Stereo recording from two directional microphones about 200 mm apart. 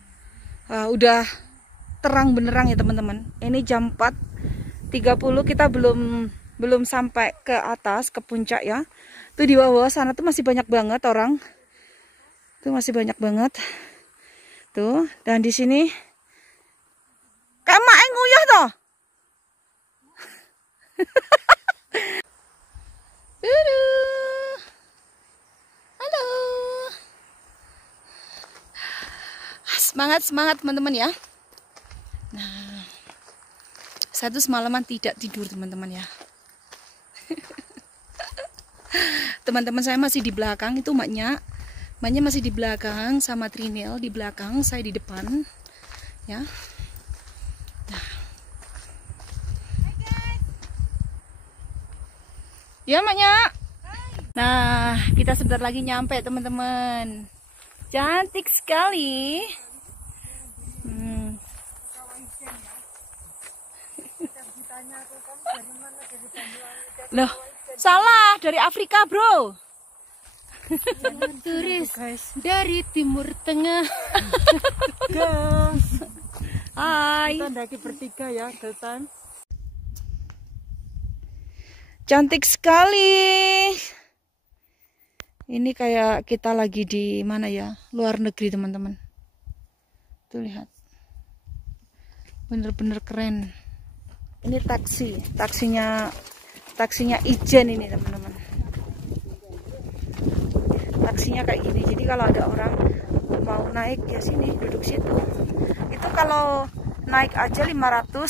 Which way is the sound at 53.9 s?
5° right (ahead or behind).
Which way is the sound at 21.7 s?
10° left (ahead or behind).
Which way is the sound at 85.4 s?
5° left (ahead or behind).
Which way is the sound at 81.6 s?
5° left (ahead or behind).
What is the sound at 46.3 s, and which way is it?
Speech, 15° left (ahead or behind).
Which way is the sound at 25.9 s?
15° left (ahead or behind).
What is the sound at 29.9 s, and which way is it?
Speech, 10° left (ahead or behind).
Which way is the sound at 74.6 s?
5° left (ahead or behind).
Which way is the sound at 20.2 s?
15° left (ahead or behind).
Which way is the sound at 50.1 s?
15° right (ahead or behind).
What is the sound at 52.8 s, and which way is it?
Speech, 10° left (ahead or behind).